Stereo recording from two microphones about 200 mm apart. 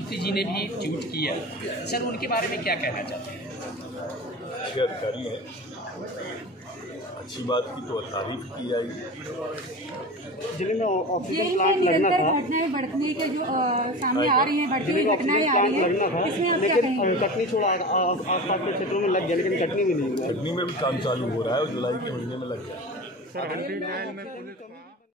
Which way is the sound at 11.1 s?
40° left (ahead or behind).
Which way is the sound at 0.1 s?
55° left (ahead or behind).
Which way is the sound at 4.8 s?
25° left (ahead or behind).